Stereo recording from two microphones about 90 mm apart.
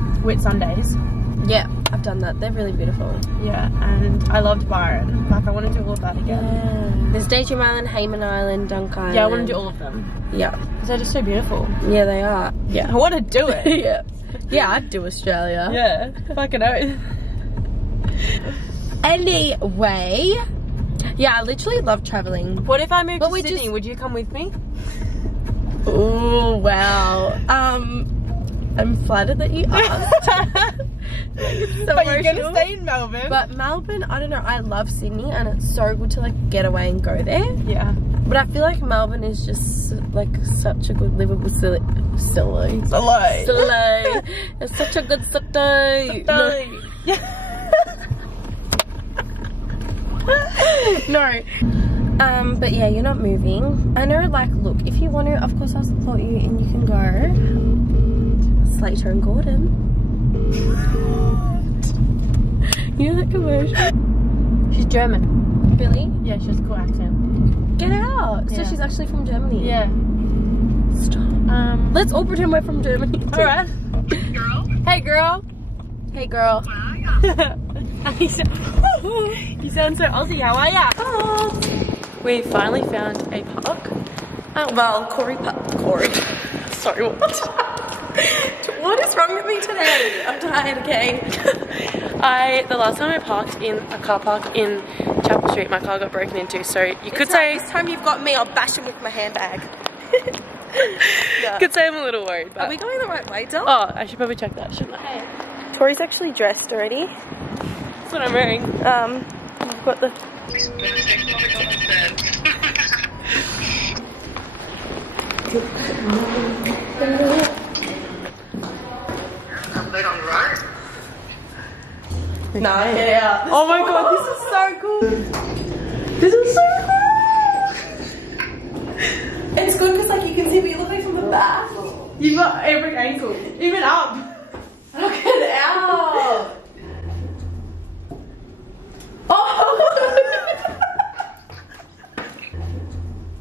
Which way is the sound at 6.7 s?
20° right (ahead or behind).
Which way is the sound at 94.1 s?
15° left (ahead or behind).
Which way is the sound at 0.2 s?
20° left (ahead or behind).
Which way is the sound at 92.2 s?
Centre (ahead or behind).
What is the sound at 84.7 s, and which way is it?
A woman's voice, 15° left (ahead or behind).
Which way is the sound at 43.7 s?
20° right (ahead or behind).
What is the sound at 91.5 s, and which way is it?
Speech, 20° right (ahead or behind).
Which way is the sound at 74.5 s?
20° left (ahead or behind).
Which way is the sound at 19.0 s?
20° right (ahead or behind).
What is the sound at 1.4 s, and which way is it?
Speech, 15° right (ahead or behind).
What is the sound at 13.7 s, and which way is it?
Speech, 20° right (ahead or behind).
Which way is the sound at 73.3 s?
25° left (ahead or behind).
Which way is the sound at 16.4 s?
20° left (ahead or behind).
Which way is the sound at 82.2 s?
15° right (ahead or behind).